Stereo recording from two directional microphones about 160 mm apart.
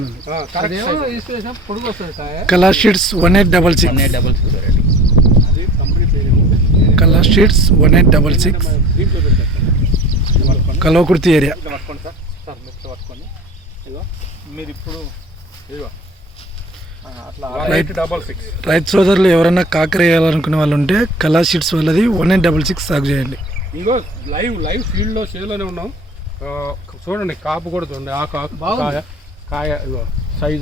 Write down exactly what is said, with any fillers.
Colour sheets one eight double six one eight double six colour sheets one eight double six Kalwakurthy area. మీరు ఇప్పుడు రైతు సోదరులు ఎవరైనా కాకర వేయాలనుకునే వాళ్ళు ఉంటే కలర్ షీట్స్ వాళ్ళది వన్ ఎయిట్ డబల్ సిక్స్ సాగు చేయండి. ఇంకో లైవ్ లైవ్ ఫీల్డ్లో చేలోనే ఉన్నాం. చూడండి కాపు కూడా చూడండి, ఆ కాపు కాయ కాయ సైజు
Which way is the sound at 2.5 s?
5° left (ahead or behind).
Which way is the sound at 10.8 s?
Centre (ahead or behind).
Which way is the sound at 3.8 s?
85° left.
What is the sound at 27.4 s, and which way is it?
A man's voice, 10° right (ahead or behind).